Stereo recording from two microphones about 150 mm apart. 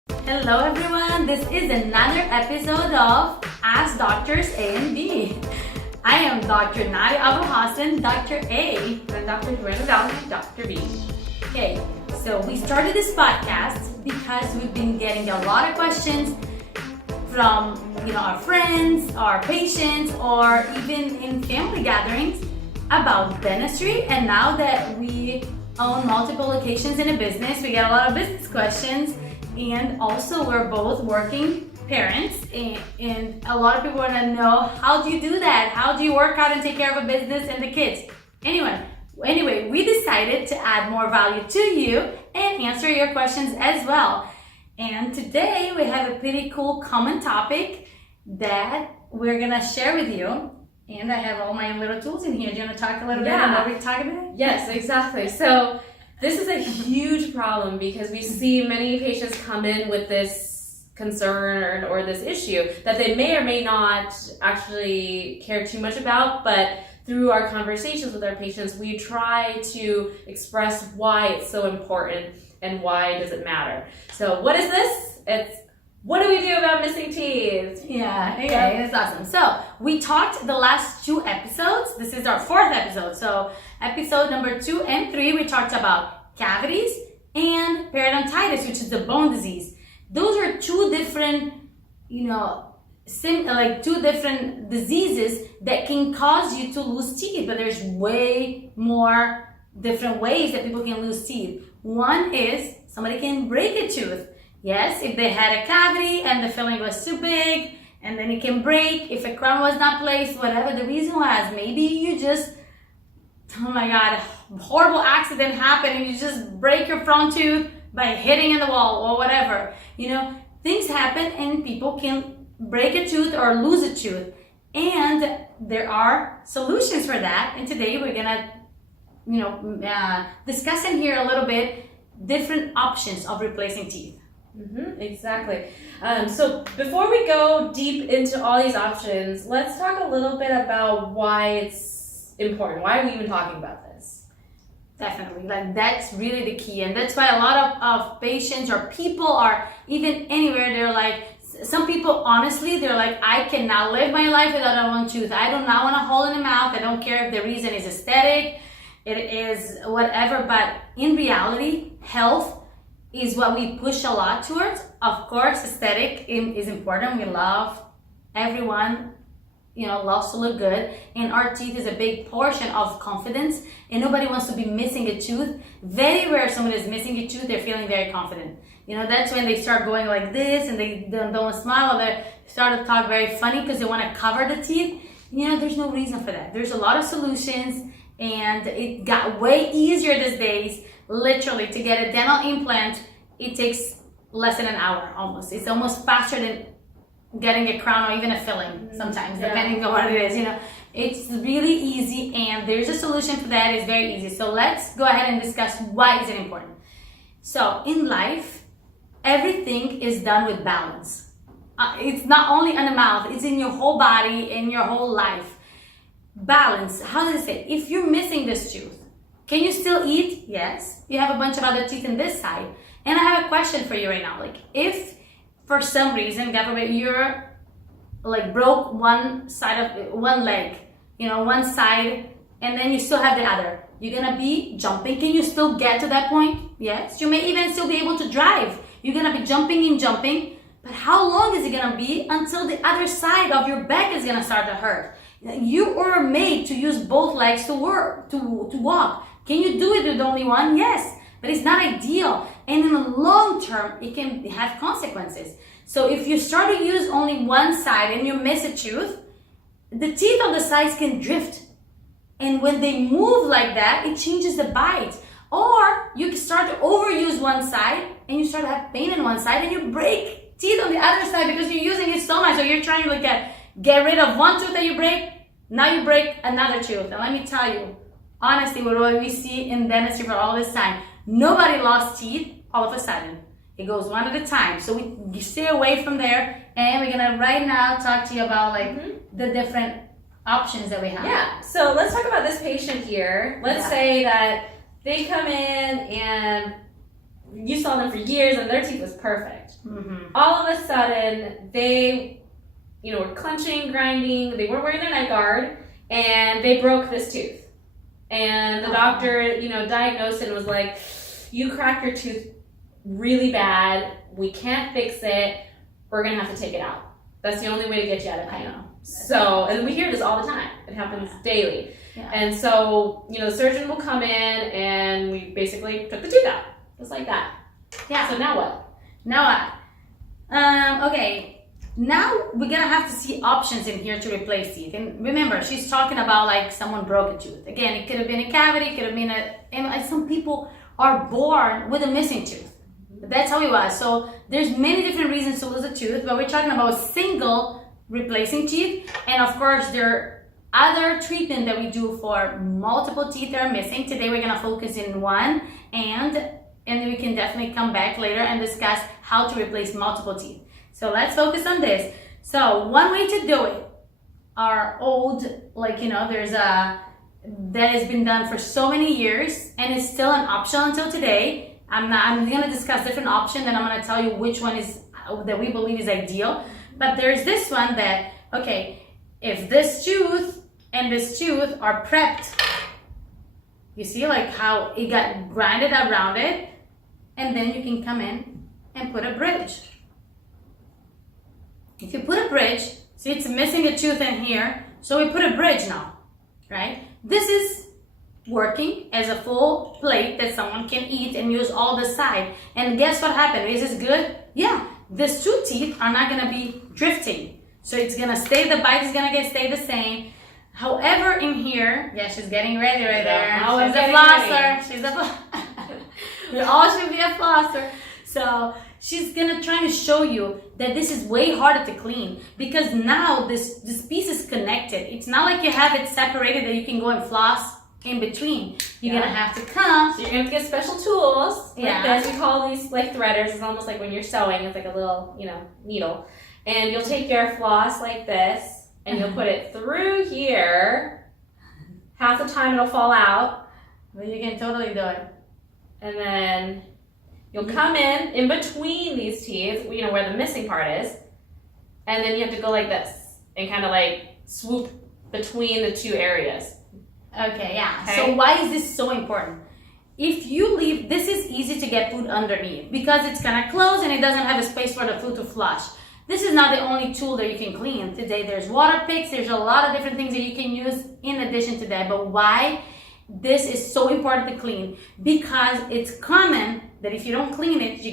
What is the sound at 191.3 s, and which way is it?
A woman's voice, 15° left (ahead or behind).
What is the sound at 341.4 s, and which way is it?
A woman's voice, 15° left (ahead or behind).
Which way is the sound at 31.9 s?
15° left (ahead or behind).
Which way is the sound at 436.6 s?
15° right (ahead or behind).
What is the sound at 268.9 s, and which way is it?
A woman's voice, 15° left (ahead or behind).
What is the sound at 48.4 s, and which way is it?
A woman's voice, 15° left (ahead or behind).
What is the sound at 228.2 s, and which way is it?
A woman's voice, 15° left (ahead or behind).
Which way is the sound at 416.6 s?
10° left (ahead or behind).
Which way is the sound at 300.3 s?
15° right (ahead or behind).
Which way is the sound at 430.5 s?
15° right (ahead or behind).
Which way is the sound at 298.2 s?
15° right (ahead or behind).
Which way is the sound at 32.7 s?
Centre (ahead or behind).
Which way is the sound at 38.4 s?
15° left (ahead or behind).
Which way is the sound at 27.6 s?
20° left (ahead or behind).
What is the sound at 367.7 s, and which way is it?
A woman's voice, 15° left (ahead or behind).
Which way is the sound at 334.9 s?
10° left (ahead or behind).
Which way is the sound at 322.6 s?
15° right (ahead or behind).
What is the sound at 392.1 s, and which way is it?
A woman's voice, 15° left (ahead or behind).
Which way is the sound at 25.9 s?
Centre (ahead or behind).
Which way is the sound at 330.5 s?
10° left (ahead or behind).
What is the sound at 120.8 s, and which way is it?
A woman's voice, 15° left (ahead or behind).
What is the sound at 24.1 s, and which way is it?
A woman's voice, 20° left (ahead or behind).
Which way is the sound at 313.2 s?
10° right (ahead or behind).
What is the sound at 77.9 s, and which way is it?
A woman's voice, 10° left (ahead or behind).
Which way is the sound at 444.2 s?
10° left (ahead or behind).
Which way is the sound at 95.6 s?
15° left (ahead or behind).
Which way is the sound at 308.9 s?
15° right (ahead or behind).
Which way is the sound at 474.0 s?
15° left (ahead or behind).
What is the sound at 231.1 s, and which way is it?
A woman's voice, 15° left (ahead or behind).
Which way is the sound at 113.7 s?
15° left (ahead or behind).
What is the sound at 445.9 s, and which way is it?
A woman's voice, 15° right (ahead or behind).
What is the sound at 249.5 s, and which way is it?
A woman's voice, 15° left (ahead or behind).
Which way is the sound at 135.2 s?
15° right (ahead or behind).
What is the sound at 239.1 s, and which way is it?
A woman's voice, 15° left (ahead or behind).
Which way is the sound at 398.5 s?
15° left (ahead or behind).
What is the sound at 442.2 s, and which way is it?
A woman's voice, 15° right (ahead or behind).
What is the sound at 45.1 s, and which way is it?
A woman's voice, 10° left (ahead or behind).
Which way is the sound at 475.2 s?
15° left (ahead or behind).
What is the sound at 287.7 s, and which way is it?
A woman's voice, 15° left (ahead or behind).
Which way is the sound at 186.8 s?
15° left (ahead or behind).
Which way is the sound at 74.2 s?
15° right (ahead or behind).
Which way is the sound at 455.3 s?
10° right (ahead or behind).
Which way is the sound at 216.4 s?
10° left (ahead or behind).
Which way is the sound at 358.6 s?
15° left (ahead or behind).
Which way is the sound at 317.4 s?
15° right (ahead or behind).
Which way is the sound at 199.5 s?
10° left (ahead or behind).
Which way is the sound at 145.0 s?
15° left (ahead or behind).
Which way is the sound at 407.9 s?
15° left (ahead or behind).